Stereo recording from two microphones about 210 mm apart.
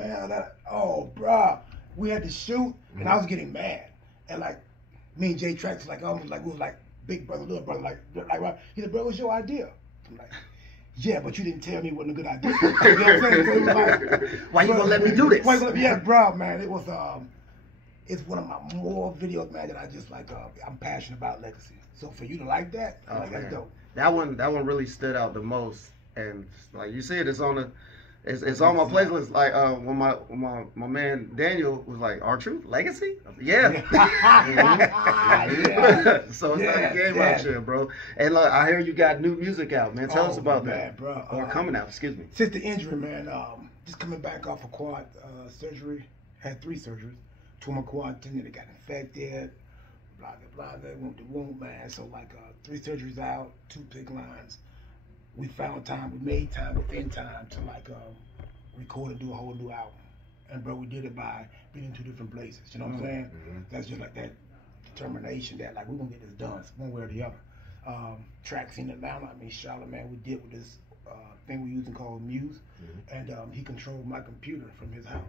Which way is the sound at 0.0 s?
45° right (ahead or behind).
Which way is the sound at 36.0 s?
70° right (ahead or behind).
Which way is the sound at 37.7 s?
70° right (ahead or behind).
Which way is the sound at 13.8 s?
70° right (ahead or behind).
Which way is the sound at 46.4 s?
45° right (ahead or behind).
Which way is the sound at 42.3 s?
45° right (ahead or behind).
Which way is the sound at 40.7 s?
45° right (ahead or behind).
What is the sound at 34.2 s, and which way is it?
A man's voice, 45° right (ahead or behind).